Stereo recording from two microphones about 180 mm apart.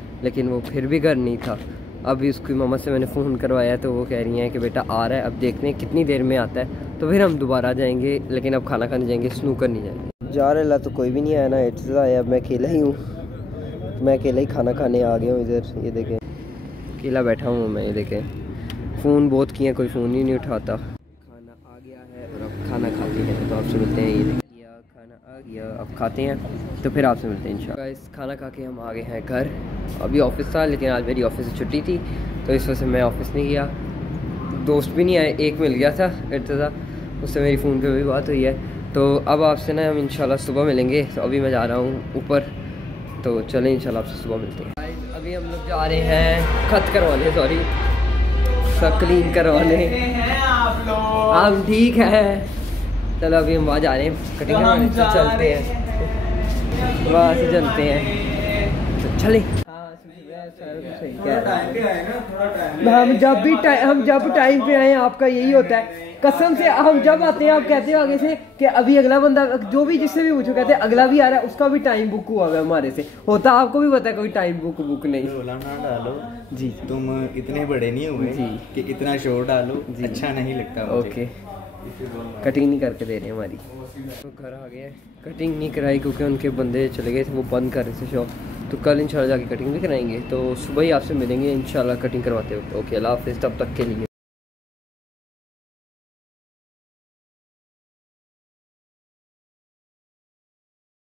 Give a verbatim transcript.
लेकिन वो फिर भी घर नहीं था। अभी उसकी मम्मा से मैंने फ़ोन करवाया तो वो कह रही हैं कि बेटा आ रहा है, अब देखते हैं कितनी देर में आता है, तो फिर हम दोबारा जाएंगे। लेकिन अब खाना खाने जाएंगे, स्नूकर नहीं जाएंगे। जा रहे ला तो कोई भी नहीं आया ना, इट्स आया, अब मैं अकेला ही हूँ, मैं अकेला ही खाना खाने आ गया हूँ इधर। ये देखें अकेला बैठा हूँ मैं, ये देखें फ़ोन बहुत किए, कोई फ़ोन ही नहीं उठाता। खाना आ गया है और अब खाना खाते हैं, तो आपसे मिलते हैं। ये देखिए खाना आ गया, अब खाते हैं, तो फिर आपसे मिलते हैं इंशाल्लाह। इस खाना खा के हम आ गए हैं घर। अभी ऑफिस था, लेकिन आज मेरी ऑफिस से छुट्टी थी, तो इस वजह से मैं ऑफिस नहीं गया। दोस्त भी नहीं आए, एक मिल गया था इर्तज़ा, उससे मेरी फ़ोन पे भी बात हुई है। तो अब आपसे ना हम इंशाल्लाह सुबह मिलेंगे। तो अभी मैं जा रहा हूँ ऊपर, तो चलें इंशाल्लाह आपसे सुबह मिलते हैं। अभी हम लोग जा रहे हैं खत करवाने, सॉरी सब क्लीन करवाने हैं आप लोग। हम ठीक है, चलो अभी हम वहाँ जा रहे हैं कटिंग करवाने, तो चलते हैं वहाँ से चलते हैं, तो चले। हम जब भी हम जब टाइम पे आए आपका यही होता है, कसम से। हम जब आते हैं आप कहते हो आगे से कि अभी अगला बंदा, जो भी जिससे भी पूछो कहते हैं अगला भी आ रहा है, उसका भी टाइम बुक हुआ है हमारे से। होता आपको भी पता है कोई टाइम बुक बुक नहीं। रोला ना डालो जी, तुम इतने बड़े नहीं हुए जी कि इतना शोर डालो जी, अच्छा नहीं लगता। ओके, कटिंग नहीं करके दे रहे हमारी। तो घर आ गए, कटिंग नहीं कराई क्योंकि उनके बंदे चले गए थे, वो बंद कर रहे थे शॉप। तो कल इंशाल्लाह जाके कटिंग भी कराएंगे, तो सुबह ही आपसे मिलेंगे इंशाल्लाह कटिंग करवाते वक्त। ओके, अल्लाह हाफ़िज़, तब तक के लिए।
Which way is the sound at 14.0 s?
5° left (ahead or behind).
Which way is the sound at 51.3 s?
5° right (ahead or behind).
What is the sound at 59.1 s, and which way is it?
Vehicle, 5° left (ahead or behind).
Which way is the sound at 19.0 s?
5° left (ahead or behind).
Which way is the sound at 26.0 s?
10° left (ahead or behind).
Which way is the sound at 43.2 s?
Centre (ahead or behind).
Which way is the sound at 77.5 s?
45° left (ahead or behind).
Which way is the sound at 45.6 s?
5° right (ahead or behind).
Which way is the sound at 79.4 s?
50° left (ahead or behind).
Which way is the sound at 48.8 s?
5° left (ahead or behind).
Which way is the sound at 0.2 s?
5° left (ahead or behind).